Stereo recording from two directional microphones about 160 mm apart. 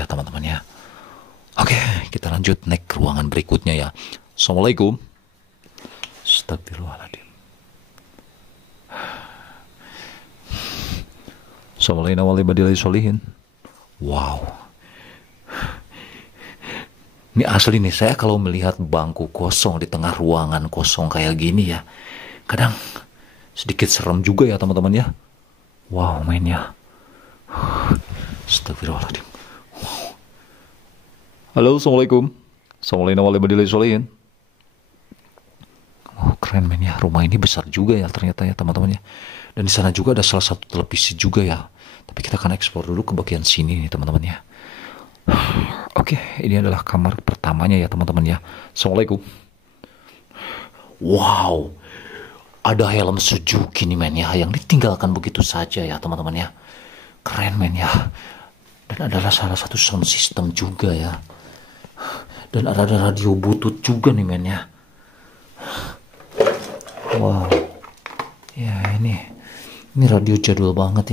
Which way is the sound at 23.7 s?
5° left (ahead or behind).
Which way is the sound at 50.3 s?
25° left (ahead or behind).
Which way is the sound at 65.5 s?
5° left (ahead or behind).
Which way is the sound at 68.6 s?
10° left (ahead or behind).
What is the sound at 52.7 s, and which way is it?
Speech, 30° left (ahead or behind).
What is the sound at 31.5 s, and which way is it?
Speech, 30° left (ahead or behind).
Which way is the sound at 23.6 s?
Centre (ahead or behind).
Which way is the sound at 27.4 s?
20° left (ahead or behind).